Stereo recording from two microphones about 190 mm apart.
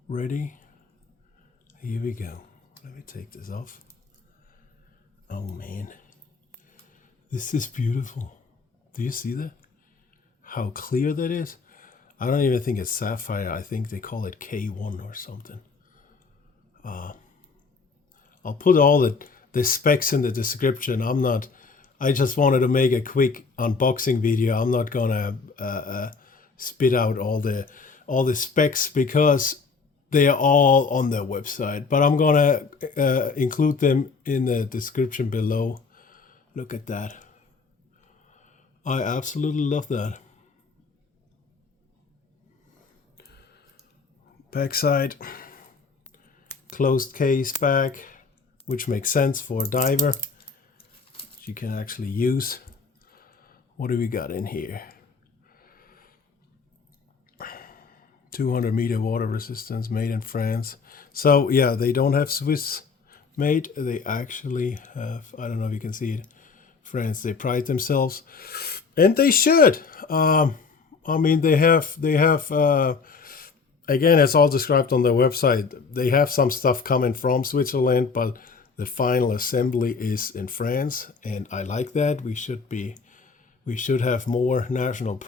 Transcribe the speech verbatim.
Ready? Here we go. Let me take this off. Oh man, this is beautiful. Do you see that? How clear that is? I don't even think it's sapphire. I think they call it K one or something. Uh, I'll put all the, the specs in the description. I'm not, I just wanted to make a quick unboxing video. I'm not gonna uh, uh, spit out all the all the specs because they are all on their website, but I'm gonna uh, include them in the description below. Look at that. I absolutely love that. Backside, closed case back, which makes sense for a diver. You can actually use. What do we got in here? two hundred meter water resistance, made in France. So yeah, they don't have Swiss made. They actually have, I don't know if you can see it, France. They pride themselves, and they should. Um, I mean, they have, they have, uh, again, it's all described on their website. They have some stuff coming from Switzerland, but the final assembly is in France, and I like that. We should be, we should have more national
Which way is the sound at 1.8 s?
45° left (ahead or behind).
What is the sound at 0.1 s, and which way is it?
Speech, 45° left (ahead or behind).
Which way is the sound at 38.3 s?
40° left (ahead or behind).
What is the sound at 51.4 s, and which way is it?
Speech, 45° left (ahead or behind).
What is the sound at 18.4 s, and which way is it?
Speech, 45° left (ahead or behind).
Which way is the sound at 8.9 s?
45° left (ahead or behind).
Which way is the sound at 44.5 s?
50° left (ahead or behind).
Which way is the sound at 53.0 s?
50° left (ahead or behind).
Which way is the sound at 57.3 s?
50° left (ahead or behind).